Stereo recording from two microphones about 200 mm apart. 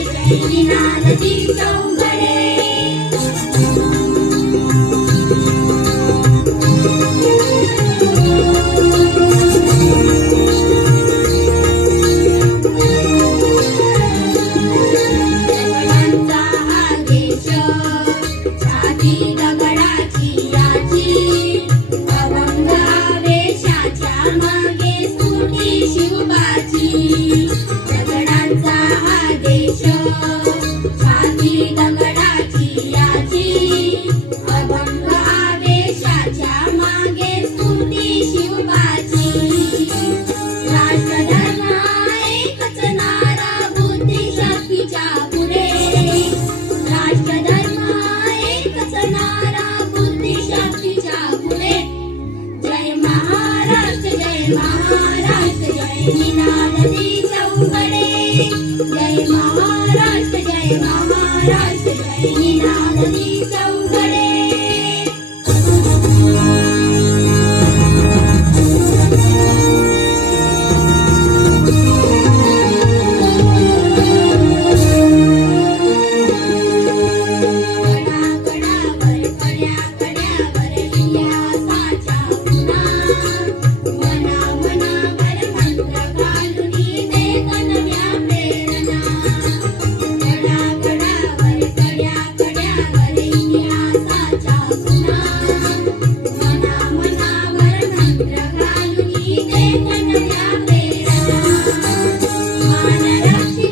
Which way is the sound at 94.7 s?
50° left (ahead or behind).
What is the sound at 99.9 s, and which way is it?
Music, 55° left (ahead or behind).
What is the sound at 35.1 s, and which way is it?
Music, 50° left (ahead or behind).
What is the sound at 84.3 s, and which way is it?
Music, 55° left (ahead or behind).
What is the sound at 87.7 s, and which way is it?
Music, 55° left (ahead or behind).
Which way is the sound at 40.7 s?
55° left (ahead or behind).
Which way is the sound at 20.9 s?
55° left (ahead or behind).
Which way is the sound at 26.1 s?
50° left (ahead or behind).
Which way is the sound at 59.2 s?
55° left (ahead or behind).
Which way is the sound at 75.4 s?
45° left (ahead or behind).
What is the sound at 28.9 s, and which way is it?
Music, 55° left (ahead or behind).